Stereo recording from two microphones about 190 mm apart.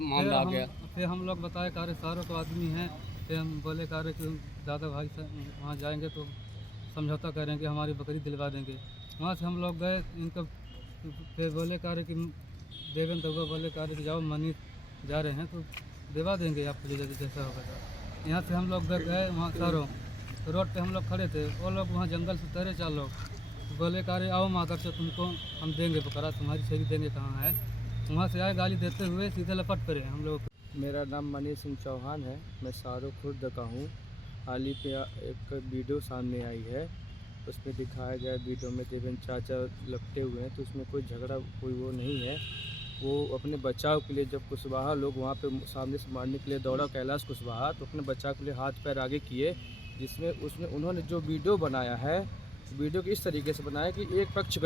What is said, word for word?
मामला आ गया। फिर हम लोग बताए कार्य सारों तो आदमी हैं, फिर हम बोले कार्य कि दादा भाई से वहाँ जाएंगे तो समझौता करेंगे, हमारी बकरी दिलवा देंगे। वहाँ से हम लोग गए, इनका फिर बोले कार्य कि देवेंद्र हुआ बोले कार्य कि जाओ मनीष जा रहे हैं तो दिलवा देंगे आपको जैसा होगा। यहाँ से हम लोग गए वहाँ सारों रोड पे हम लोग खड़े थे, वो लोग वहाँ जंगल से उतरे चार लोग, बोले कार्य आओ माकर से तुमको हम देंगे बकरा, तुम्हारी छेरी देंगे कहाँ है। वहाँ से आए गाली देते हुए सीधे लपट पड़े हम लोग। मेरा नाम मनीष सिंह चौहान है, मैं सारों खुर्द का हूँ। हाल ही पे एक वीडियो सामने आई है, उसमें दिखाया गया वीडियो में देवेंद्र चाचा लपटे हुए हैं, तो उसमें कोई झगड़ा कोई वो नहीं है। वो अपने बचाव के लिए जब कुशवाहा लोग वहाँ पे सामने से मारने के लिए दौड़ा कैलाश कुशवाहा, तो अपने बचाव के लिए हाथ पैर आगे किए, जिसमें उसमें उन्होंने जो वीडियो बनाया है वीडियो को इस तरीके से बनाया कि एक पक्ष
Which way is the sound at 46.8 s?
35° left (ahead or behind).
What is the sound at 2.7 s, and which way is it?
Speech, 30° left (ahead or behind).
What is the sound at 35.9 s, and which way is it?
Speech, 30° left (ahead or behind).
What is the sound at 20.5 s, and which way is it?
Speech, 30° left (ahead or behind).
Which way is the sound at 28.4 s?
30° left (ahead or behind).